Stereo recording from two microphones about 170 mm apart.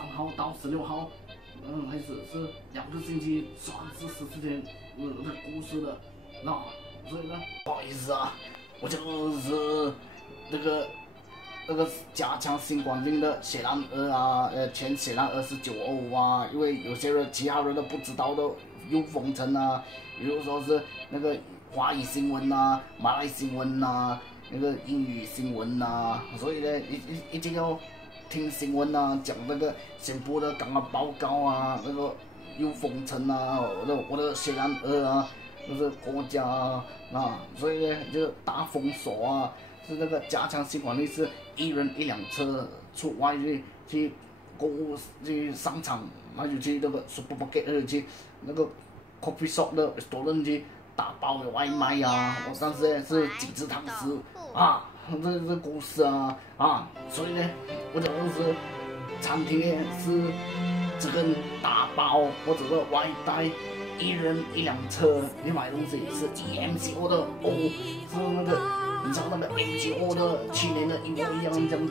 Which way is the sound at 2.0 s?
Centre (ahead or behind).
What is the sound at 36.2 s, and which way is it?
Speech, 20° left (ahead or behind).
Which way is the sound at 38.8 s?
Centre (ahead or behind).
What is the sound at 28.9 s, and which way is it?
Speech, 20° left (ahead or behind).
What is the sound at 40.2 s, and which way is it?
Speech, 20° left (ahead or behind).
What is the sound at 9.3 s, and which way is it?
Speech, centre (ahead or behind).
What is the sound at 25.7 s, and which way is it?
Speech, 20° left (ahead or behind).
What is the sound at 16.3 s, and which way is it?
Speech, 20° left (ahead or behind).